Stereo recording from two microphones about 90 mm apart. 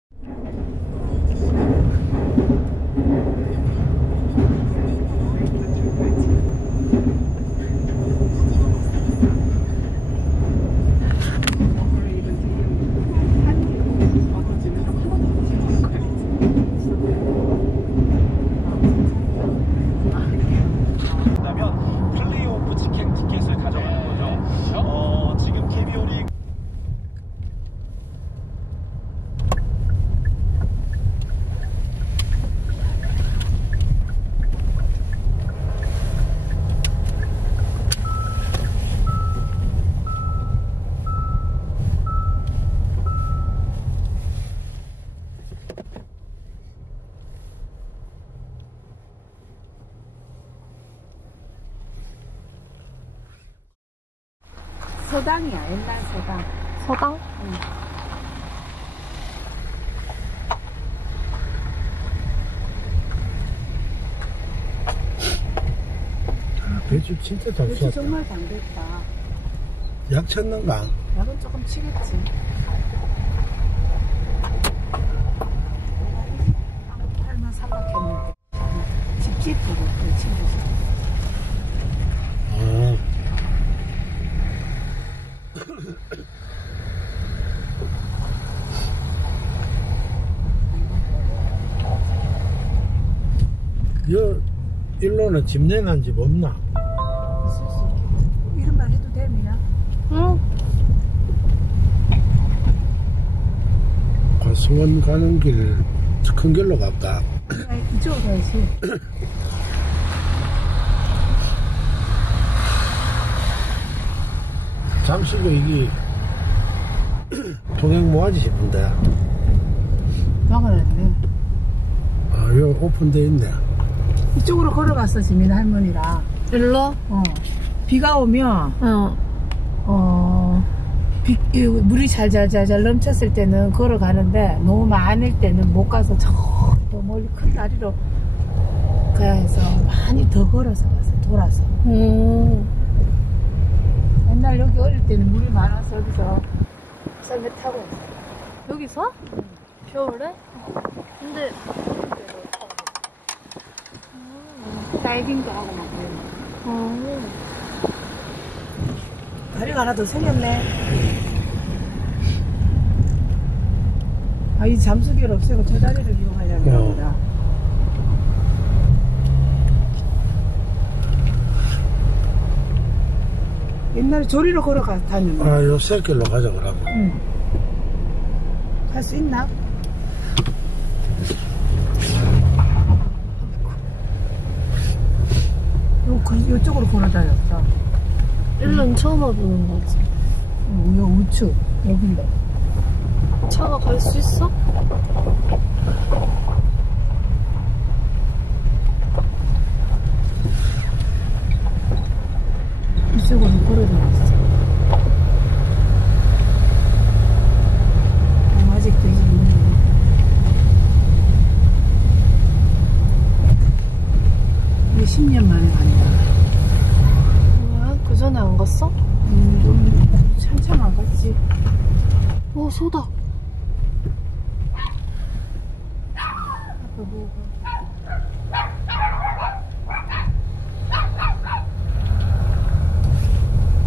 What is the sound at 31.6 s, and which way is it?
Vehicle, 20° right (ahead or behind).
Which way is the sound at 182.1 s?
20° left (ahead or behind).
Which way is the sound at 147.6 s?
20° right (ahead or behind).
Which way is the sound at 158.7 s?
20° left (ahead or behind).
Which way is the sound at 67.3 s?
20° left (ahead or behind).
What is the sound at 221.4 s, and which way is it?
Vehicle, 20° left (ahead or behind).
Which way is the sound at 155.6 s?
20° right (ahead or behind).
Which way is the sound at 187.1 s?
20° left (ahead or behind).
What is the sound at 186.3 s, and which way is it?
Speech, 20° left (ahead or behind).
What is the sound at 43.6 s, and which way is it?
Music, 20° right (ahead or behind).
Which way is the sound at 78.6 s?
20° left (ahead or behind).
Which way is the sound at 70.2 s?
20° right (ahead or behind).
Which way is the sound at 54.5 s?
20° right (ahead or behind).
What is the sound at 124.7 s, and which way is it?
Speech, 20° left (ahead or behind).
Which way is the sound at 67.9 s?
20° left (ahead or behind).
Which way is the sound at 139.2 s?
20° right (ahead or behind).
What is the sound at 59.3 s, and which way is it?
Vehicle, 20° left (ahead or behind).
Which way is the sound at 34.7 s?
20° right (ahead or behind).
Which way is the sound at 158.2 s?
15° right (ahead or behind).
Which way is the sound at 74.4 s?
25° left (ahead or behind).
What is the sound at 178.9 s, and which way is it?
Speech, 20° right (ahead or behind).